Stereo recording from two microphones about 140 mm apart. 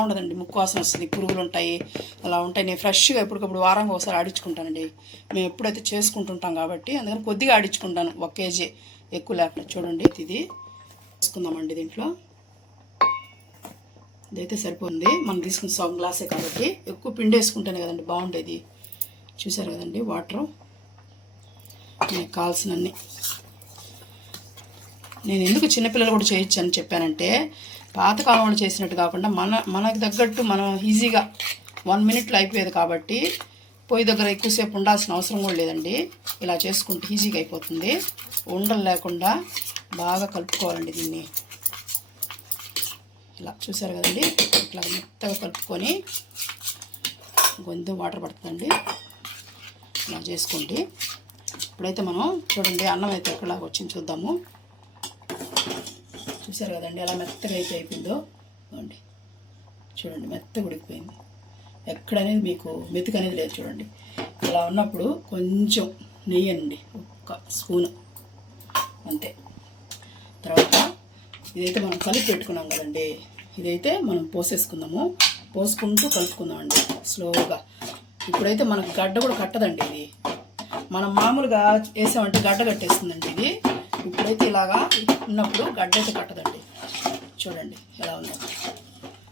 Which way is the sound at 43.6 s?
65° left (ahead or behind).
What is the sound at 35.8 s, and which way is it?
Speech, 65° left (ahead or behind).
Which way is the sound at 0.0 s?
55° left (ahead or behind).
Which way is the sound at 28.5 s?
60° left (ahead or behind).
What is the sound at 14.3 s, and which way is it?
Speech, 65° left (ahead or behind).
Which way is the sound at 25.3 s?
60° left (ahead or behind).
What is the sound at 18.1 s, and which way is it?
Speech, 65° left (ahead or behind).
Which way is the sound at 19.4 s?
50° left (ahead or behind).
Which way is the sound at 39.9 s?
35° left (ahead or behind).